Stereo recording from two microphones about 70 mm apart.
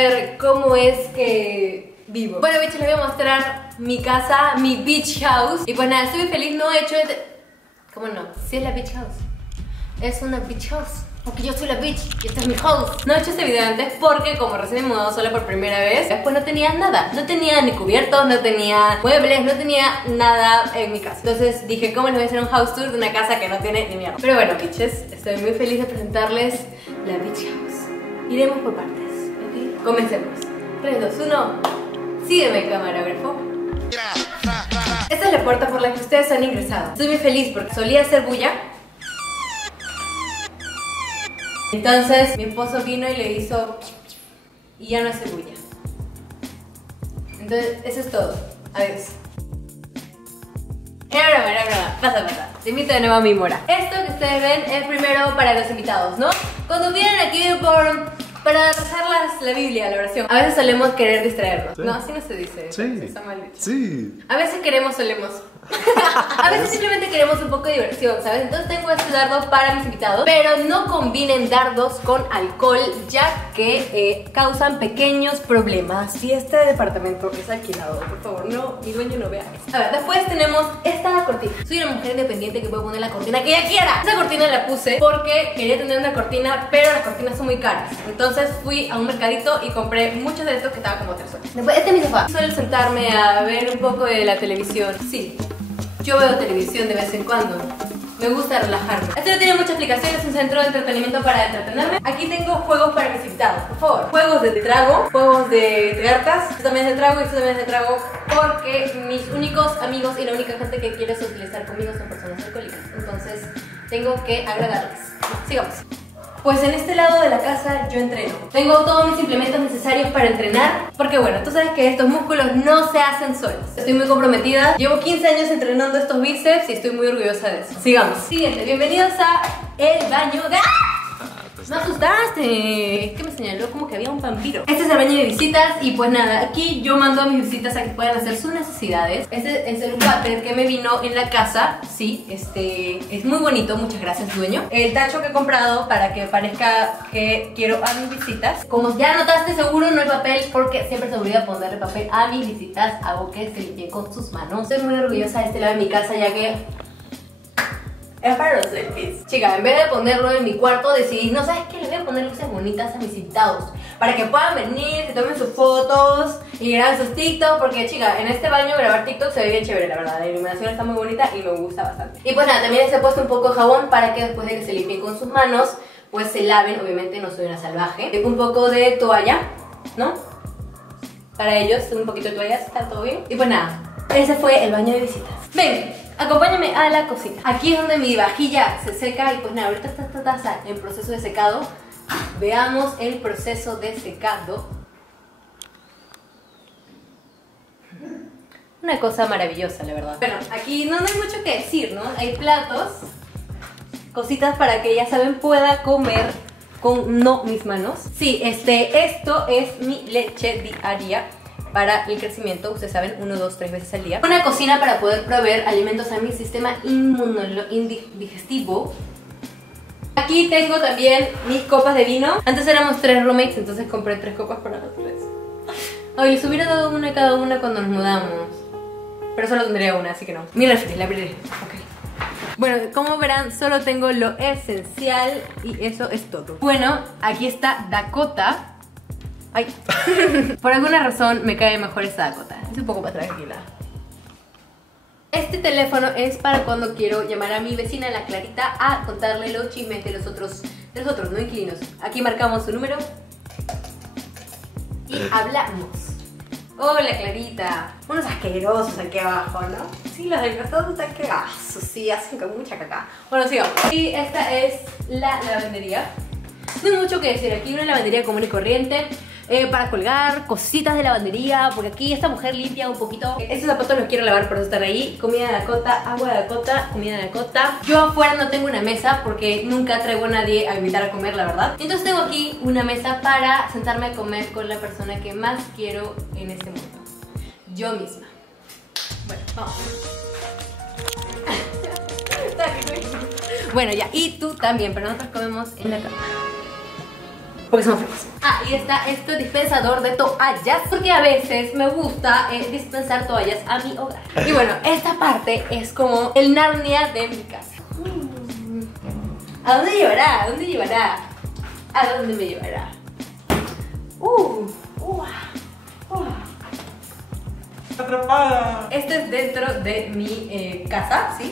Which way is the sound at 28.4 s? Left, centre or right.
Centre.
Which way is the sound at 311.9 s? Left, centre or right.
Centre.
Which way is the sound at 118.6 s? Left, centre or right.
Centre.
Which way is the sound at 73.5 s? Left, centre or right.
Right.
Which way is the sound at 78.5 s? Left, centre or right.
Centre.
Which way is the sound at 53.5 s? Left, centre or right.
Centre.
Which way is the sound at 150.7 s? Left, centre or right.
Centre.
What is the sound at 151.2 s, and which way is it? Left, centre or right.
A woman's voice, centre.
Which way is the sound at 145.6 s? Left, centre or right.
Centre.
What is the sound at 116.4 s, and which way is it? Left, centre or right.
A woman's voice, centre.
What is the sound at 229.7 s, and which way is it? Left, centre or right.
Speech, centre.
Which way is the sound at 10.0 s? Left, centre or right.
Centre.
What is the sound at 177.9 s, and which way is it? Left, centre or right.
A woman's voice, centre.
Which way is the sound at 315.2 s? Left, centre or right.
Centre.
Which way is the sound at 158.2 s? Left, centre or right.
Centre.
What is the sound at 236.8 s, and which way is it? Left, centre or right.
Speech, centre.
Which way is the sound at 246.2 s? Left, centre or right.
Centre.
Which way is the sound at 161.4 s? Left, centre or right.
Centre.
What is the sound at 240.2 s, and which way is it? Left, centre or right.
A woman's voice, right.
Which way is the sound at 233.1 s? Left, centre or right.
Right.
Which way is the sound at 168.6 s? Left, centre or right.
Centre.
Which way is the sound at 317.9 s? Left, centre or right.
Centre.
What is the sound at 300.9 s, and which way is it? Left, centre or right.
A woman's voice, centre.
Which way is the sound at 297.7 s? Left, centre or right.
Centre.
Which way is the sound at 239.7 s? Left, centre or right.
Centre.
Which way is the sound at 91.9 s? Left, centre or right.
Centre.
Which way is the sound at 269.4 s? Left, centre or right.
Left.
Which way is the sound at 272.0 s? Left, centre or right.
Centre.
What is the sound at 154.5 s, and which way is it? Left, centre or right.
A woman's voice, centre.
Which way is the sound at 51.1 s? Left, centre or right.
Centre.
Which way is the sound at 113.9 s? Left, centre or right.
Centre.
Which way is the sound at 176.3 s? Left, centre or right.
Right.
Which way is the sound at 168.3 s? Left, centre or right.
Centre.